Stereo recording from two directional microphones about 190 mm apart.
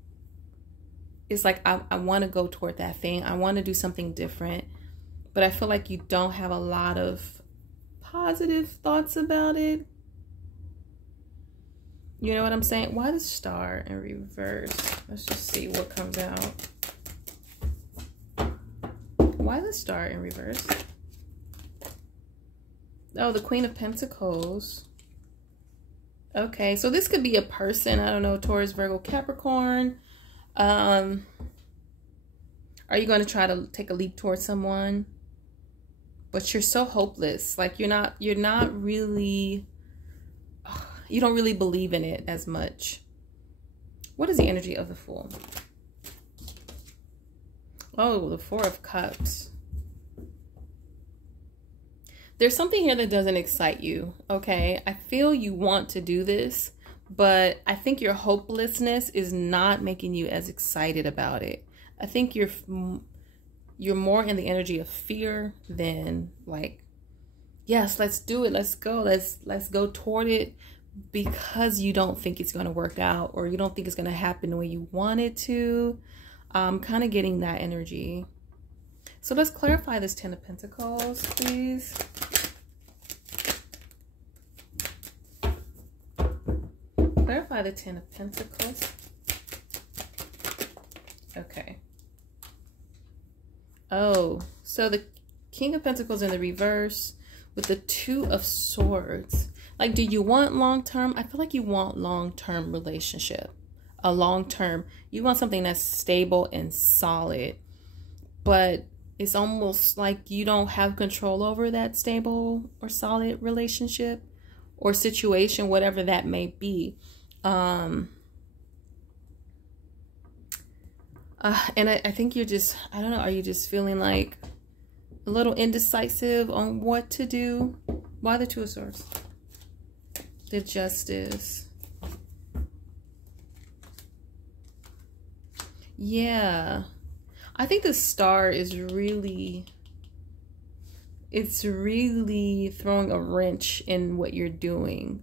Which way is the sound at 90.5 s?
40° right (ahead or behind).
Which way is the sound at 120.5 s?
55° right (ahead or behind).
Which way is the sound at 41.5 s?
45° right (ahead or behind).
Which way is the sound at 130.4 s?
45° right (ahead or behind).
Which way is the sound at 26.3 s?
45° right (ahead or behind).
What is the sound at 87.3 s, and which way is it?
Speech, 50° right (ahead or behind).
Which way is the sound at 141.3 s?
45° right (ahead or behind).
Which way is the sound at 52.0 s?
45° right (ahead or behind).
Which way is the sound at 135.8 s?
45° right (ahead or behind).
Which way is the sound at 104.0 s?
40° right (ahead or behind).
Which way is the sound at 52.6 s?
30° right (ahead or behind).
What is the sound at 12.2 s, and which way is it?
Speech, 40° right (ahead or behind).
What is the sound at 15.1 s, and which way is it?
Speech, 65° right (ahead or behind).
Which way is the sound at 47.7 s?
45° right (ahead or behind).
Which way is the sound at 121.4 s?
50° right (ahead or behind).